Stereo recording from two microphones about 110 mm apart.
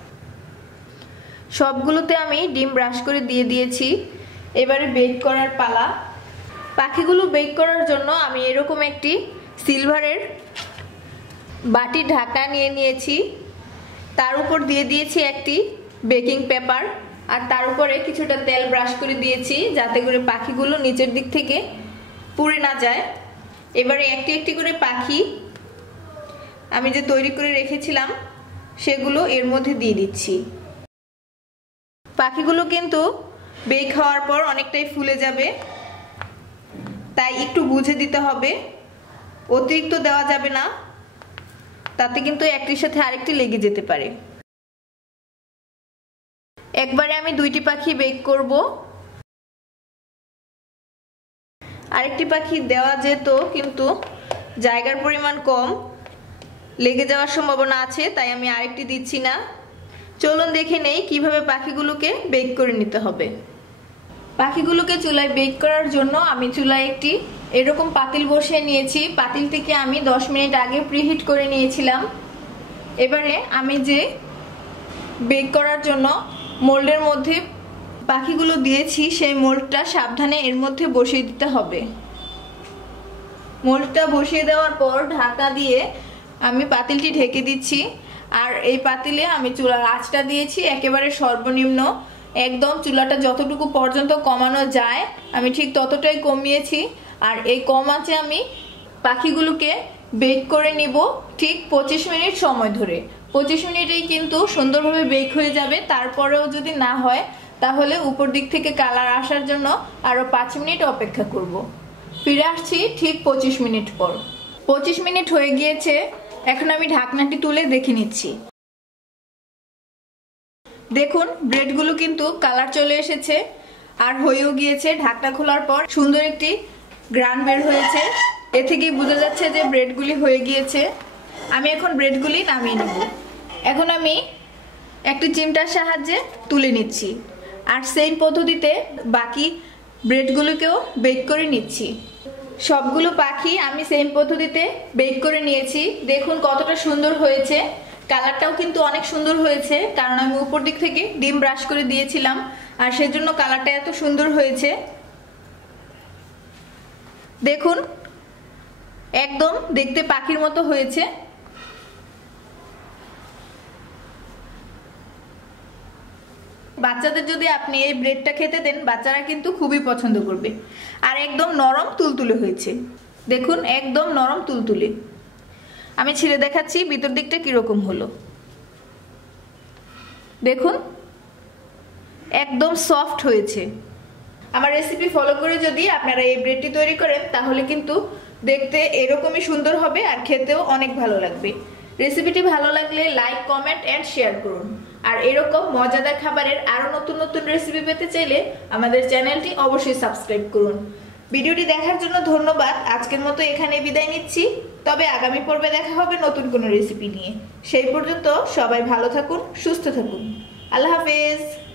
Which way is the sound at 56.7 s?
40° left (ahead or behind).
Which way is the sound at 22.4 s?
50° left (ahead or behind).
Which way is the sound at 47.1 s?
35° left (ahead or behind).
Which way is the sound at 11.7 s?
40° left (ahead or behind).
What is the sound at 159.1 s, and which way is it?
A woman's voice, 40° left (ahead or behind).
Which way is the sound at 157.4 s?
35° left (ahead or behind).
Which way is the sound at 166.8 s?
45° left (ahead or behind).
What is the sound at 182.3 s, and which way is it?
A woman's voice, 40° left (ahead or behind).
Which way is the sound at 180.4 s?
45° left (ahead or behind).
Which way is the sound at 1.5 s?
35° left (ahead or behind).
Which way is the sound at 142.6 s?
45° left (ahead or behind).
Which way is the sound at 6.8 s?
40° left (ahead or behind).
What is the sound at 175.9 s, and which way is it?
A woman's voice, 35° left (ahead or behind).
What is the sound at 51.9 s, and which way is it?
A woman's voice, 35° left (ahead or behind).